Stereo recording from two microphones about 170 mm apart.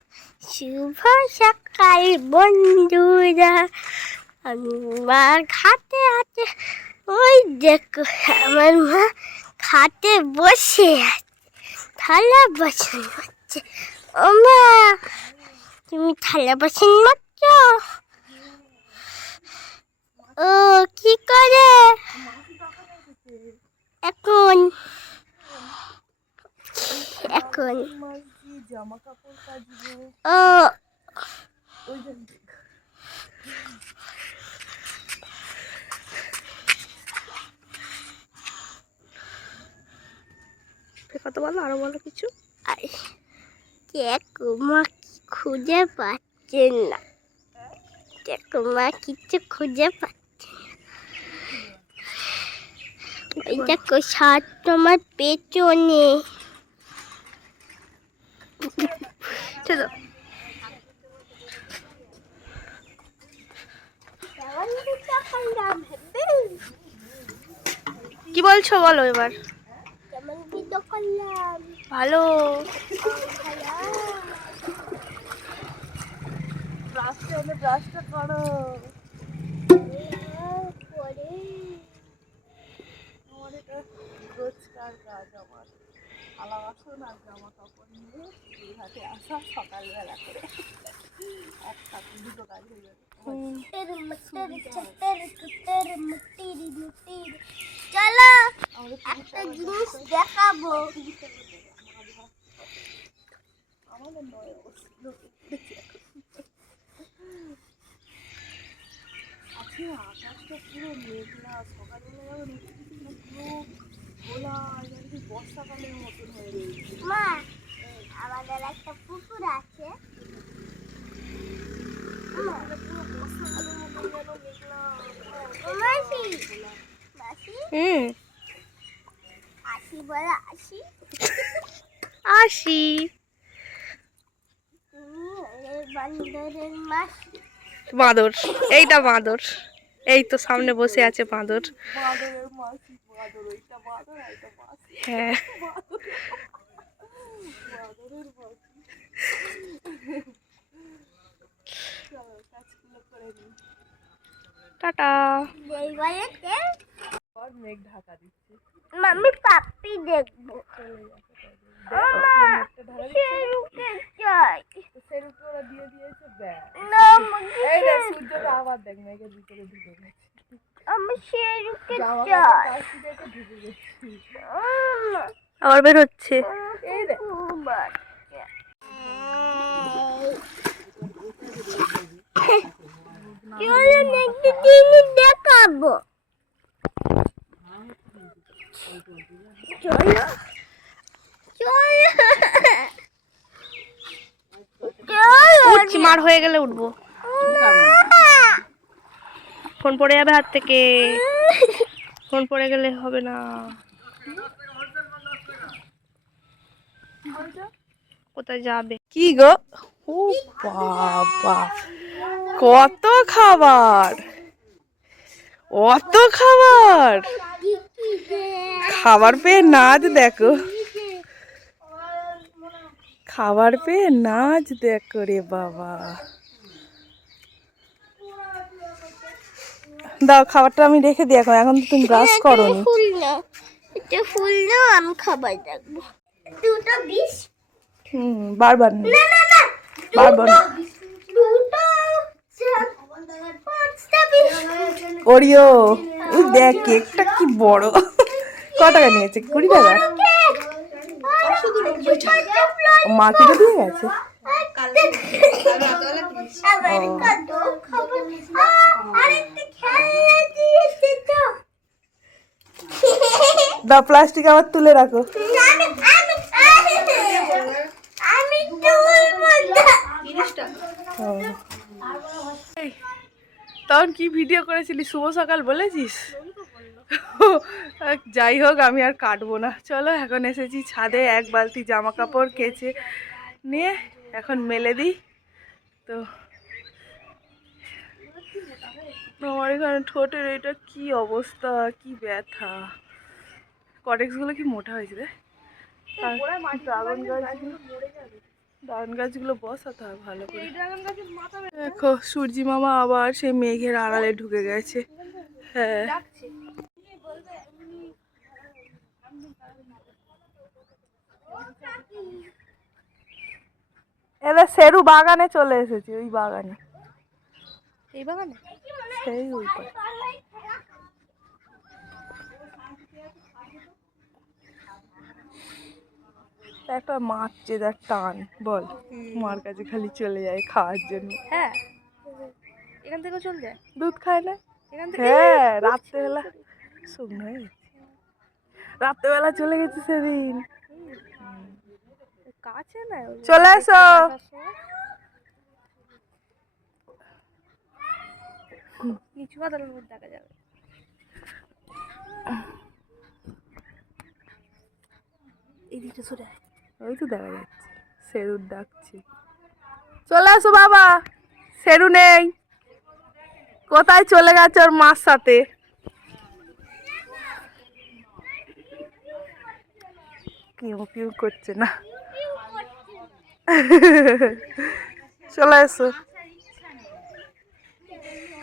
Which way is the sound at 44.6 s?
Centre (ahead or behind).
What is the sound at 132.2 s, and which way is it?
Speech, 5° right (ahead or behind).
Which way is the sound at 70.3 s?
30° right (ahead or behind).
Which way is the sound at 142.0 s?
10° right (ahead or behind).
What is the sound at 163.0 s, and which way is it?
Speech, 30° left (ahead or behind).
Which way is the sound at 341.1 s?
20° right (ahead or behind).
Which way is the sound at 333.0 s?
85° right.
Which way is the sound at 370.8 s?
15° right (ahead or behind).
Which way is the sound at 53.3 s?
10° left (ahead or behind).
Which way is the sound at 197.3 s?
15° left (ahead or behind).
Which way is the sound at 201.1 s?
5° left (ahead or behind).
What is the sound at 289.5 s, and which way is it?
Speech, 10° right (ahead or behind).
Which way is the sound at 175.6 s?
25° right (ahead or behind).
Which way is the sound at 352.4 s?
10° right (ahead or behind).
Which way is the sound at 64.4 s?
25° left (ahead or behind).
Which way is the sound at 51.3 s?
Centre (ahead or behind).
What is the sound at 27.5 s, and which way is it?
Speech, 5° left (ahead or behind).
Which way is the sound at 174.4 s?
30° left (ahead or behind).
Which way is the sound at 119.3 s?
5° right (ahead or behind).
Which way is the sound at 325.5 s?
70° right (ahead or behind).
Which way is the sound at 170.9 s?
15° left (ahead or behind).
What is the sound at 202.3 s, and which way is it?
Speech, 5° right (ahead or behind).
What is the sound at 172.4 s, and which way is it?
Speech, 20° left (ahead or behind).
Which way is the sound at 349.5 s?
65° right (ahead or behind).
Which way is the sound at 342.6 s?
90° right.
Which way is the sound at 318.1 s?
55° right (ahead or behind).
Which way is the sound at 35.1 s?
5° right (ahead or behind).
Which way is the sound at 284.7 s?
5° right (ahead or behind).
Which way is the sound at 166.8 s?
25° left (ahead or behind).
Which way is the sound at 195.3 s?
20° left (ahead or behind).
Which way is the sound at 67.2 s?
45° right (ahead or behind).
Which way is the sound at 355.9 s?
45° right (ahead or behind).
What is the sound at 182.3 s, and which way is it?
Cough, 45° left (ahead or behind).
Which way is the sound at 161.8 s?
30° left (ahead or behind).